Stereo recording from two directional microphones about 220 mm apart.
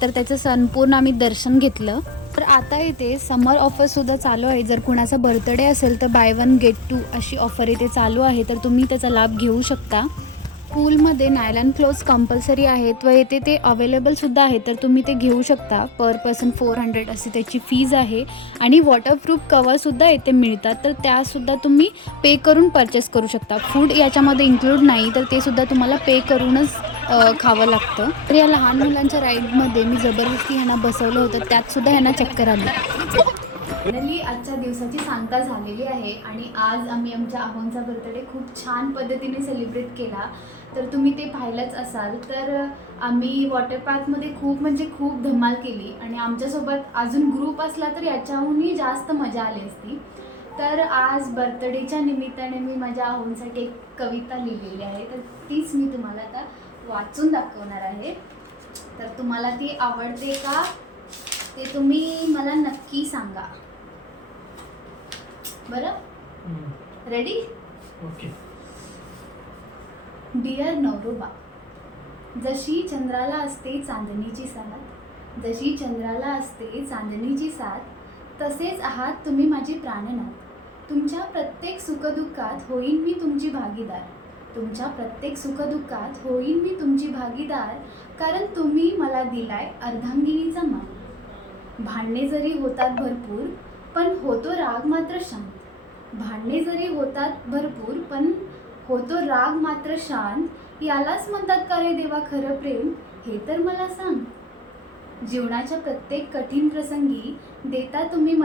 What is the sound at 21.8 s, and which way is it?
A woman's voice, 20° left (ahead or behind).